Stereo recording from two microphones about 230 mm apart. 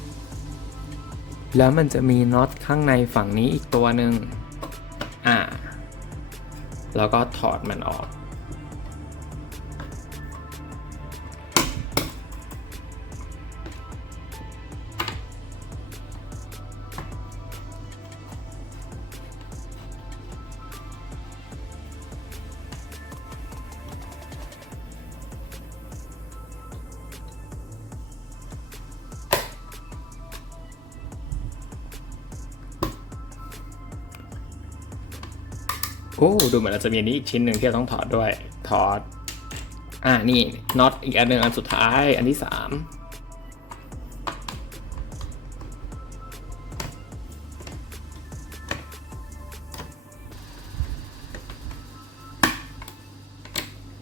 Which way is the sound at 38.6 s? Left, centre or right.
Centre.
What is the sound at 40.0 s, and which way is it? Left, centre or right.
Speech, left.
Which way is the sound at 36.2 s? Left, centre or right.
Left.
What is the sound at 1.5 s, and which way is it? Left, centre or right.
Speech, left.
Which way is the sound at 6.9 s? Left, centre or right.
Left.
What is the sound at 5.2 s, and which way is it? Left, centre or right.
Speech, left.